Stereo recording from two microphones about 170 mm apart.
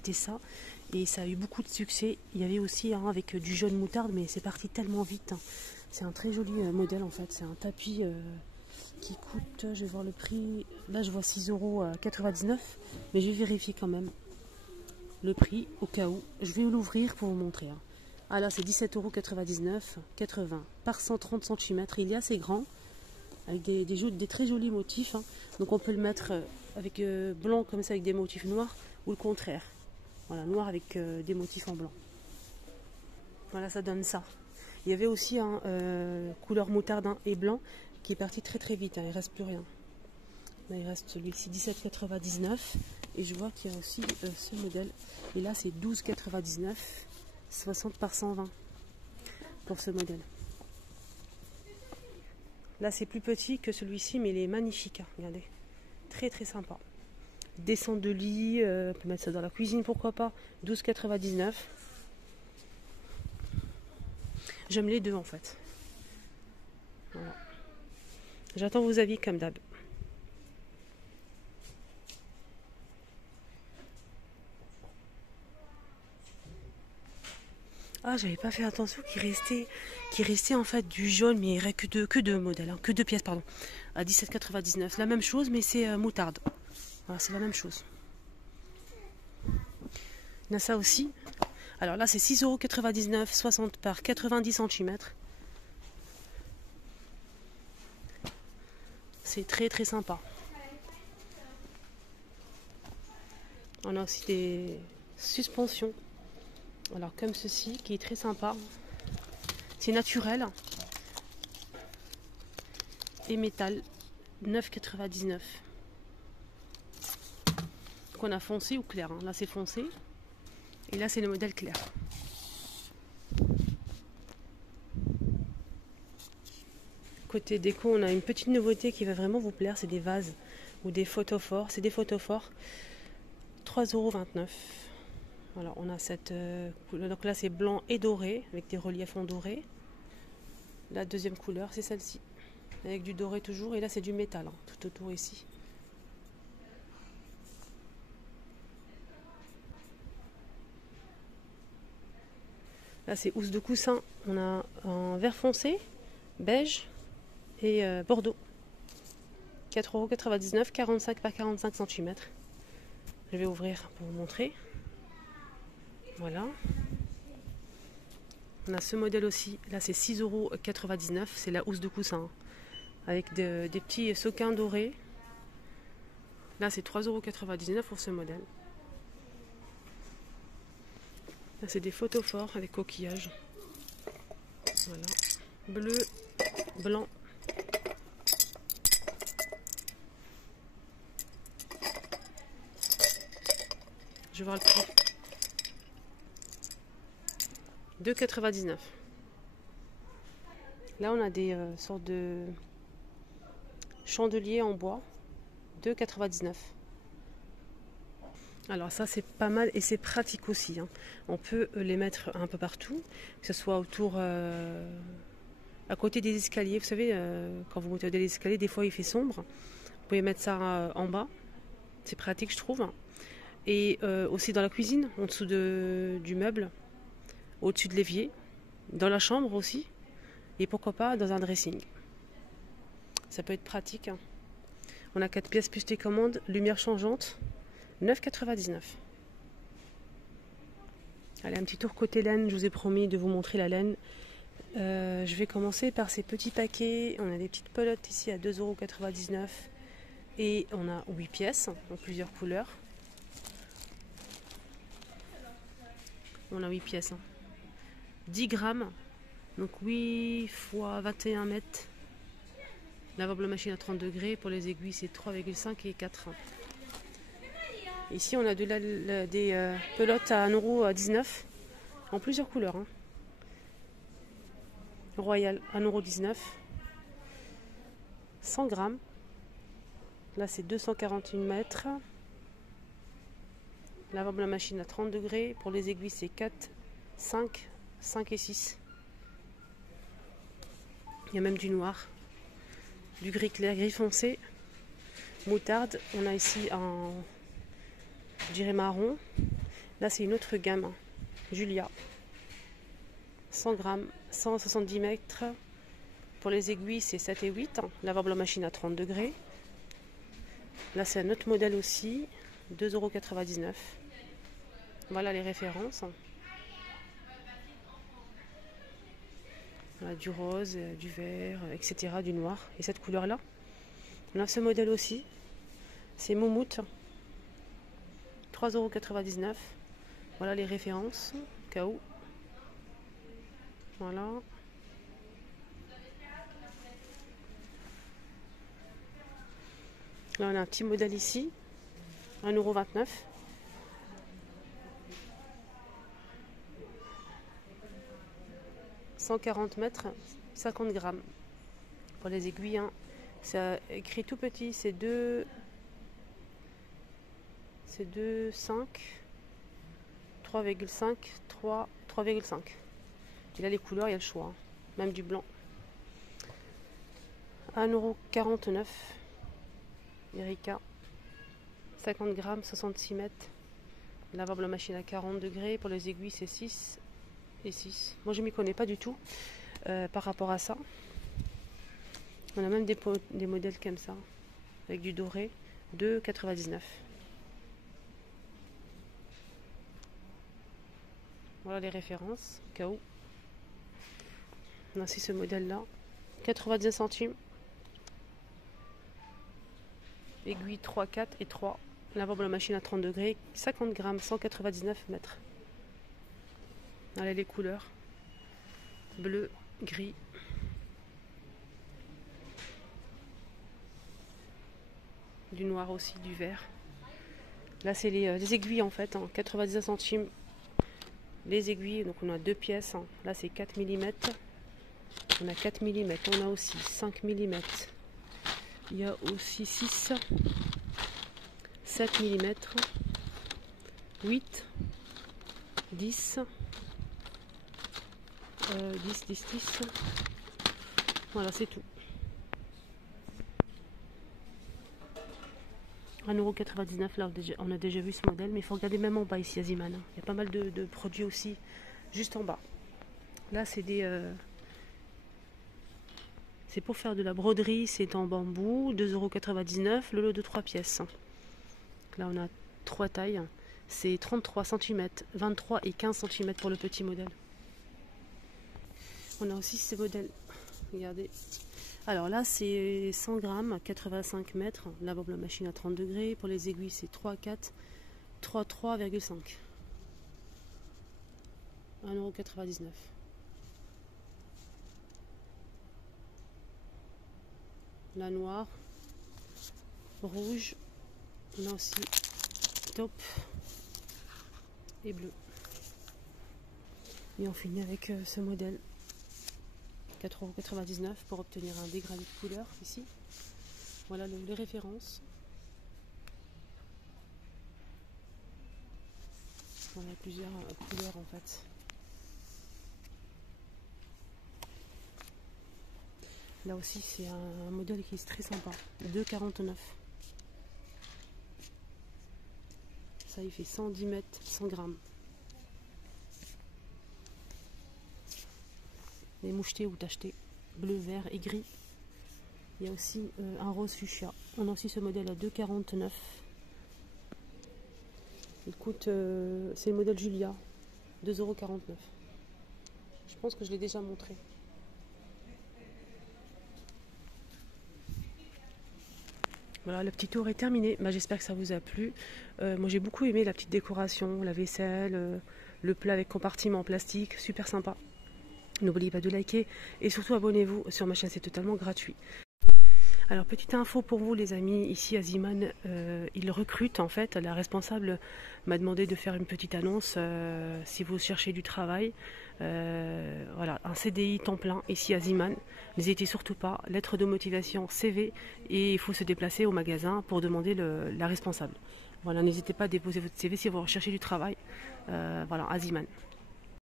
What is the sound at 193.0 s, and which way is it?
Glass, centre (ahead or behind).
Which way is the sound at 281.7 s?
10° right (ahead or behind).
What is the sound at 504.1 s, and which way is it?
Speech, 5° left (ahead or behind).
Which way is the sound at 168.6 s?
10° right (ahead or behind).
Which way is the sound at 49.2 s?
15° right (ahead or behind).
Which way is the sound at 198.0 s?
Centre (ahead or behind).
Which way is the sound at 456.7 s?
15° right (ahead or behind).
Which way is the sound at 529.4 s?
10° right (ahead or behind).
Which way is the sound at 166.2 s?
10° right (ahead or behind).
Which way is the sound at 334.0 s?
5° right (ahead or behind).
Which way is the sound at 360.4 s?
10° right (ahead or behind).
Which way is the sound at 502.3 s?
15° right (ahead or behind).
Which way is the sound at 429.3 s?
35° right (ahead or behind).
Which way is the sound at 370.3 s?
10° right (ahead or behind).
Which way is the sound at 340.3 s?
15° right (ahead or behind).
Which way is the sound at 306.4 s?
5° right (ahead or behind).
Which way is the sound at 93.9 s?
5° right (ahead or behind).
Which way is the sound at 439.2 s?
35° right (ahead or behind).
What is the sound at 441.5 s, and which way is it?
Speech, 35° right (ahead or behind).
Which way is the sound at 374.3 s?
5° left (ahead or behind).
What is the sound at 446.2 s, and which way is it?
Speech, 10° right (ahead or behind).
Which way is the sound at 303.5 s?
10° right (ahead or behind).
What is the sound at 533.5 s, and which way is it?
Speech, 15° right (ahead or behind).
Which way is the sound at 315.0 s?
5° right (ahead or behind).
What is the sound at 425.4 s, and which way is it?
Speech, 10° right (ahead or behind).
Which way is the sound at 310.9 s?
15° right (ahead or behind).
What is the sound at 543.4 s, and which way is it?
Speech, 25° right (ahead or behind).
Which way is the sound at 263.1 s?
Centre (ahead or behind).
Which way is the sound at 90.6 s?
10° right (ahead or behind).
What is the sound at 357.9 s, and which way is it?
Speech, 10° right (ahead or behind).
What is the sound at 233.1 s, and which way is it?
Speech, centre (ahead or behind).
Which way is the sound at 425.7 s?
20° right (ahead or behind).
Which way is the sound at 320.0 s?
5° right (ahead or behind).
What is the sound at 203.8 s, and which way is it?
Speech, 5° right (ahead or behind).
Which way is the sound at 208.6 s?
5° right (ahead or behind).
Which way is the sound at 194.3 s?
Centre (ahead or behind).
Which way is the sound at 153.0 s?
10° right (ahead or behind).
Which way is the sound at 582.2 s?
30° right (ahead or behind).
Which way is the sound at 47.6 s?
20° right (ahead or behind).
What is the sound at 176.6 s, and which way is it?
Speech, 5° right (ahead or behind).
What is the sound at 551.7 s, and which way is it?
Speech, 10° left (ahead or behind).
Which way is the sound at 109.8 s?
15° right (ahead or behind).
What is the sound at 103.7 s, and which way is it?
Speech, 5° right (ahead or behind).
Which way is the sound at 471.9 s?
10° right (ahead or behind).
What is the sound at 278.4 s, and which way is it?
Speech, 15° right (ahead or behind).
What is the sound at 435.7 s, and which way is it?
Speech, 30° right (ahead or behind).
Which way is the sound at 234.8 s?
10° right (ahead or behind).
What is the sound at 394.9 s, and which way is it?
Speech, 15° right (ahead or behind).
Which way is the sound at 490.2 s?
5° right (ahead or behind).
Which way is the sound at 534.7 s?
35° right (ahead or behind).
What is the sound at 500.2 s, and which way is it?
Speech, 5° right (ahead or behind).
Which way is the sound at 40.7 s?
25° right (ahead or behind).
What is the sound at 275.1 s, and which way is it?
Speech, 15° right (ahead or behind).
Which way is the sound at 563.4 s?
10° right (ahead or behind).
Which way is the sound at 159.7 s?
5° right (ahead or behind).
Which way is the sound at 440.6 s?
15° right (ahead or behind).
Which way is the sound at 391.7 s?
5° right (ahead or behind).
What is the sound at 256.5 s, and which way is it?
Speech, 5° right (ahead or behind).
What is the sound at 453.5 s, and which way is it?
Speech, 20° right (ahead or behind).